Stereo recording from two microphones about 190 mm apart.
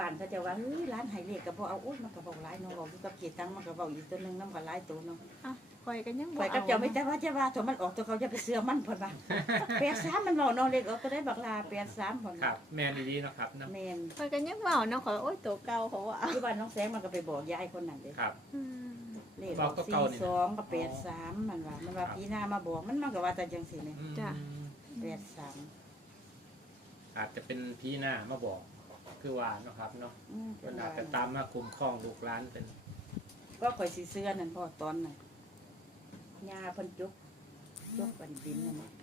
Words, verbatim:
บ้านเขาจะว่าเฮ้ยร้านไฮเลกกับพอเอาอุ้ยมันกระบอกร้ายน้องบอกอยู่กับเกียรตังมันกระบอกอีกตัวนึงน้ำกับร้ายตัวน้องคอยกันยังคอยกับเจ้าไม่แต่ว่าจะว่าถ้ามันออกตัวเขาจะไปเสือมันผ่อนบ้างแปดสามมันบอกน้องเล็กออกก็ได้บักลาแปดสามผ่อนครับแมนดีๆนะครับแมนคอยกันยังเมาน้องขอโอ้ยตัวเก่าเขาอ่ะที่บ้านน้องแสงมันก็ไปบอกยายคนนั้นเลยครับเลขสี่สองกับแปดสามมันว่ามันว่าพี่นามาบอกมันมันก็ว่าแต่จังสิเลยจ้ะแปดสามอาจจะเป็นพี่นามาบอกคือว่านะครับเนาะมันอาจจะตามมาคุ้มครองลูกหลานเป็นก็คอยสีเสื้อนั่นพ่อตอนน่ะยาพันจุกจุกปันดินนั่น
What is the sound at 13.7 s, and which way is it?
A woman's voice, centre (ahead or behind).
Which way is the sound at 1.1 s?
5° right (ahead or behind).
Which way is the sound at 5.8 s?
5° left (ahead or behind).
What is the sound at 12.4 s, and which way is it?
Speech, 60° right (ahead or behind).